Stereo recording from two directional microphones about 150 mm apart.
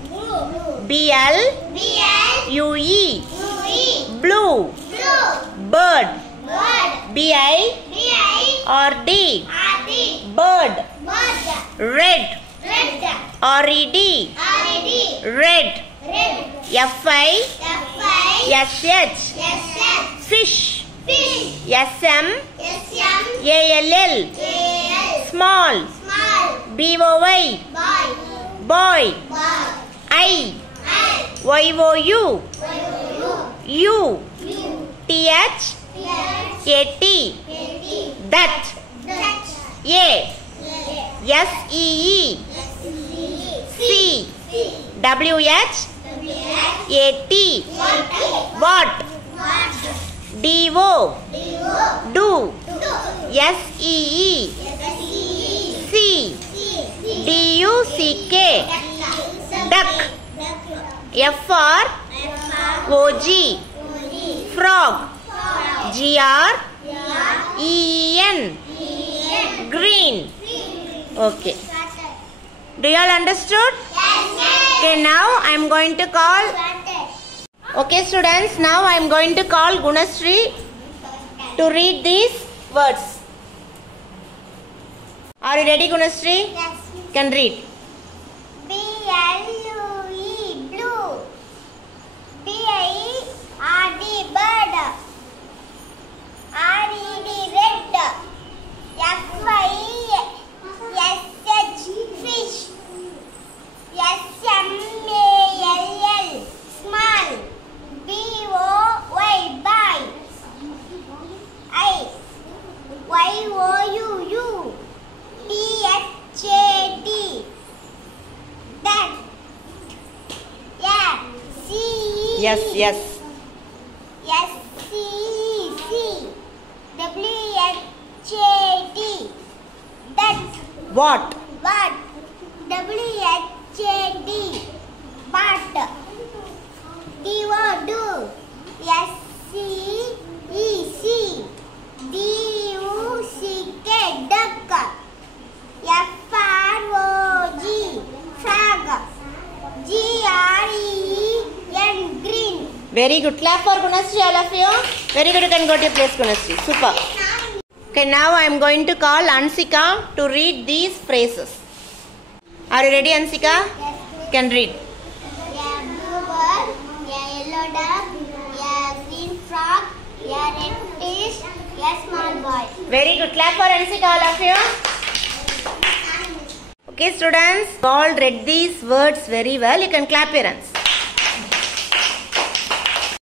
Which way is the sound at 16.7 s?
Centre (ahead or behind).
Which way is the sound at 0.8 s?
5° left (ahead or behind).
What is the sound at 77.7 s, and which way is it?
A woman's voice, 30° left (ahead or behind).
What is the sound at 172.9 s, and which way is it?
A woman's voice, 15° left (ahead or behind).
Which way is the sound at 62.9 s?
10° left (ahead or behind).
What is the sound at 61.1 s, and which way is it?
A woman's voice, 5° left (ahead or behind).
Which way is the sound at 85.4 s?
10° left (ahead or behind).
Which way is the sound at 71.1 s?
5° left (ahead or behind).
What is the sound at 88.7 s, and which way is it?
Child singing, 15° left (ahead or behind).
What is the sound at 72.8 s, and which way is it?
A woman's voice, 10° left (ahead or behind).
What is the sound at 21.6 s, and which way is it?
A woman's voice, 10° left (ahead or behind).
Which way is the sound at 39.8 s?
5° left (ahead or behind).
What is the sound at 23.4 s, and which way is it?
A woman's voice, 10° left (ahead or behind).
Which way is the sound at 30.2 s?
5° left (ahead or behind).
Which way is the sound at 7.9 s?
5° left (ahead or behind).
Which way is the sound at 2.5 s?
5° left (ahead or behind).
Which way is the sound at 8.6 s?
10° right (ahead or behind).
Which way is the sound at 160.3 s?
10° left (ahead or behind).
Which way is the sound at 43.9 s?
5° left (ahead or behind).